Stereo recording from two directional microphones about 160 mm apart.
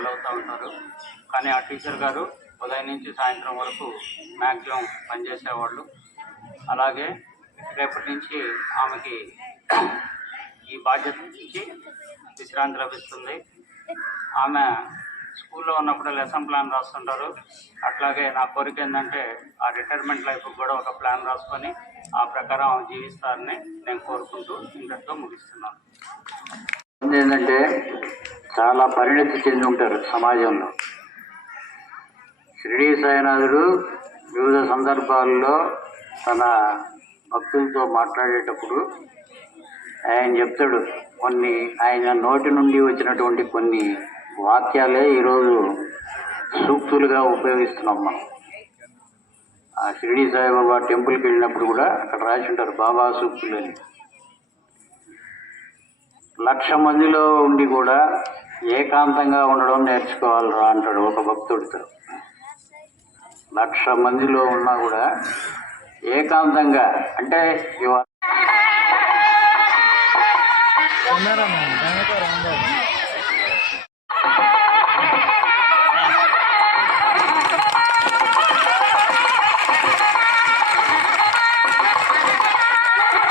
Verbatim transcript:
అవుతూ ఉంటారు. కానీ ఆ టీచర్ గారు ఉదయం నుంచి సాయంత్రం వరకు మ్యాక్సిమం పనిచేసేవాళ్ళు. అలాగే రేపటి నుంచి ఆమెకి ఈ బాధ్యత నుంచి విశ్రాంతి లభిస్తుంది. ఆమె స్కూల్లో ఉన్నప్పుడు లెసన్ ప్లాన్ రాస్తుంటారు. అట్లాగే నా కోరిక ఏంటంటే ఆ రిటైర్మెంట్ లైఫ్కి కూడా ఒక ప్లాన్ రాసుకొని ఆ ప్రకారం ఆమె జీవిస్తారని నేను కోరుకుంటూ ఇంతటితో ముగిస్తున్నాను. ఏంటంటే చాలా పరిణతి చెంది ఉంటారు సమాజంలో. షిరిడీ సాయినాథుడు వివిధ సందర్భాల్లో తన భక్తులతో మాట్లాడేటప్పుడు ఆయన చెప్తాడు, కొన్ని ఆయన నోటి నుండి వచ్చినటువంటి కొన్ని వాక్యాలే ఈరోజు సూక్తులుగా ఉపయోగిస్తున్నాం మనం. ఆ షిరిడీ సాయిబాబా టెంపుల్కి వెళ్ళినప్పుడు కూడా అక్కడ రాసి ఉంటారు బాబా సూక్తులు అని. లక్ష మందిలో ఉండి కూడా ఏకాంతంగా ఉండడం నేర్చుకోవాలిరా అంటాడు ఒక భక్తుడితో. లక్ష మందిలో ఉన్నా కూడా ఏకాంతంగా అంటే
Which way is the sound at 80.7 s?
25° left (ahead or behind).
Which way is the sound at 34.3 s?
Centre (ahead or behind).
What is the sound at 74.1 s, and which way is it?
Snicker, 30° left (ahead or behind).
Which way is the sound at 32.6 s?
Centre (ahead or behind).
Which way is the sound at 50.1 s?
20° left (ahead or behind).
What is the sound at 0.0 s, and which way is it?
A man's voice, 25° left (ahead or behind).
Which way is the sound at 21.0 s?
20° left (ahead or behind).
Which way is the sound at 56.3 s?
25° left (ahead or behind).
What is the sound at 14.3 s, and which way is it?
A man's voice, 20° left (ahead or behind).